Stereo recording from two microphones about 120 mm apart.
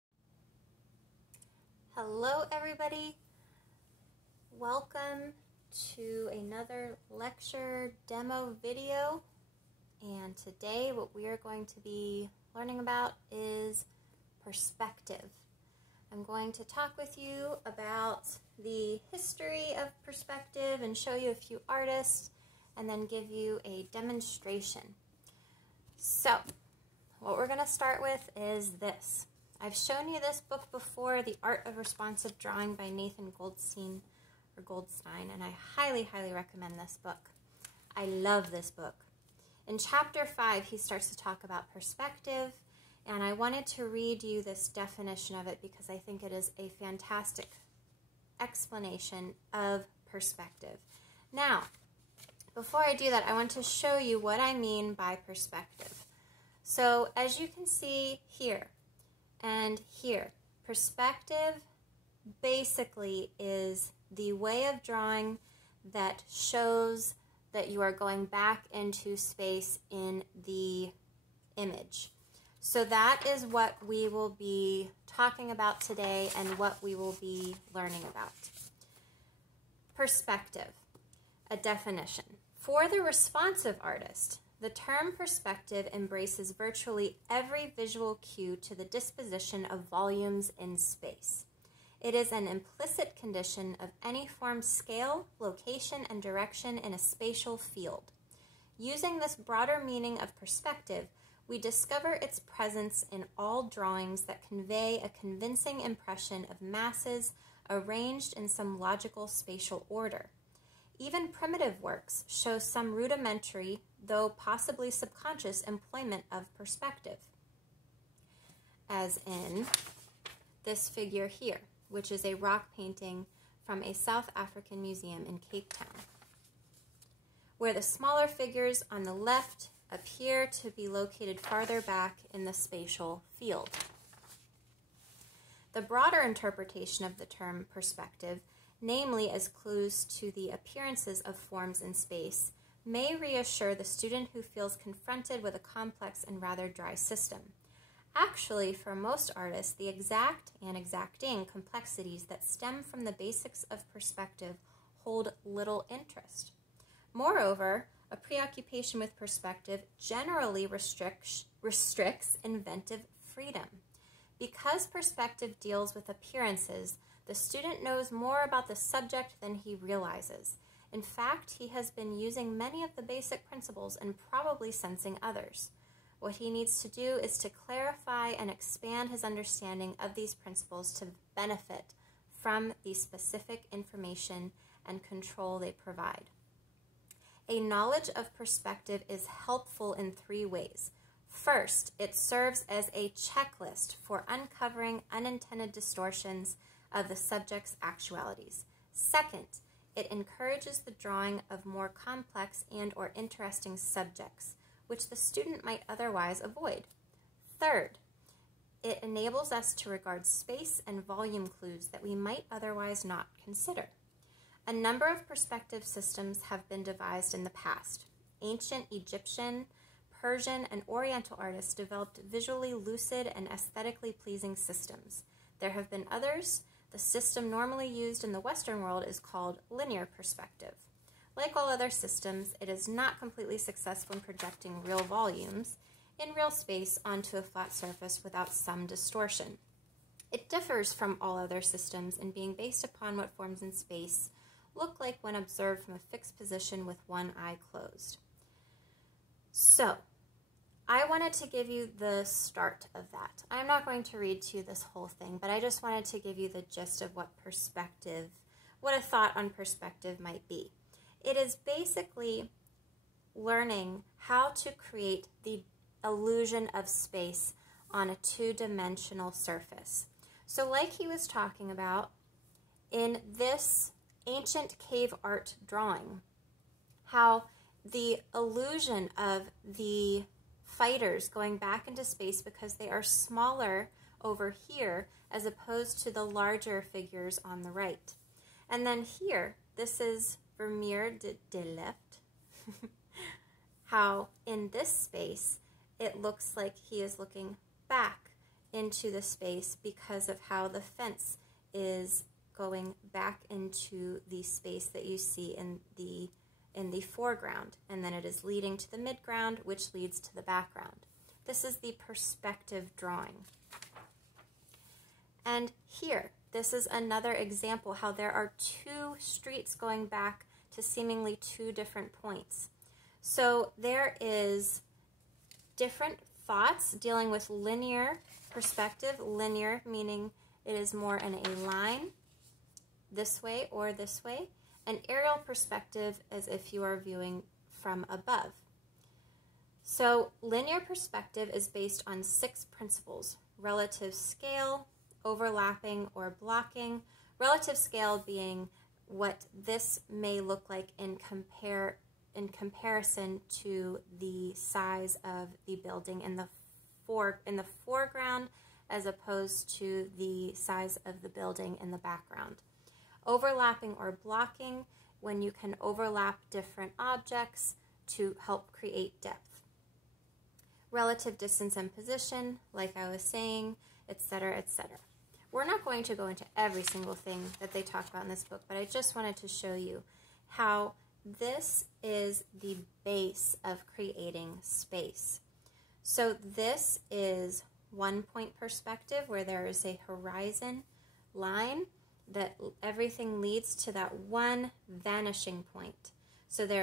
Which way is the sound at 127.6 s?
25° right (ahead or behind).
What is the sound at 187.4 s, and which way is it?
A woman's voice, 25° right (ahead or behind).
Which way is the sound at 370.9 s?
25° right (ahead or behind).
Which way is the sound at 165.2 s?
20° right (ahead or behind).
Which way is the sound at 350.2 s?
25° right (ahead or behind).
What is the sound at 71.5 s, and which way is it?
A woman's voice, 30° right (ahead or behind).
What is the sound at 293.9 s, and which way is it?
A woman's voice, 20° right (ahead or behind).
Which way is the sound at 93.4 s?
30° right (ahead or behind).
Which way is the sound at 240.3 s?
25° right (ahead or behind).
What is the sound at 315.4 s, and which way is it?
A woman's voice, 25° right (ahead or behind).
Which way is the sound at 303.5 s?
20° right (ahead or behind).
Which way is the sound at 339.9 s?
35° right (ahead or behind).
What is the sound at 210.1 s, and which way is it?
A woman's voice, 20° right (ahead or behind).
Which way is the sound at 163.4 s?
20° right (ahead or behind).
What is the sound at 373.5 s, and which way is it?
A woman's voice, 25° right (ahead or behind).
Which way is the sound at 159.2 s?
30° right (ahead or behind).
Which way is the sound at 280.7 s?
30° right (ahead or behind).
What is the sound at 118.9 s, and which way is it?
A woman's voice, 25° right (ahead or behind).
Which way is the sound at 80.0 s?
30° right (ahead or behind).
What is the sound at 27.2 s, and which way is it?
A woman's voice, 40° right (ahead or behind).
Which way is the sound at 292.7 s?
25° right (ahead or behind).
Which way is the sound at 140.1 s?
25° right (ahead or behind).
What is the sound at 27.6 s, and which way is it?
A woman's voice, 25° right (ahead or behind).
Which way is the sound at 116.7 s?
25° right (ahead or behind).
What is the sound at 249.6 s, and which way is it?
A woman's voice, 30° right (ahead or behind).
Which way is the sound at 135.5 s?
25° right (ahead or behind).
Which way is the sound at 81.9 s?
10° right (ahead or behind).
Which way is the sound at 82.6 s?
40° right (ahead or behind).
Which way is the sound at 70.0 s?
30° right (ahead or behind).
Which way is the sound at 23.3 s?
35° right (ahead or behind).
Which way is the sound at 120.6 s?
35° right (ahead or behind).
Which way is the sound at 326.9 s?
35° right (ahead or behind).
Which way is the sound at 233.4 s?
20° right (ahead or behind).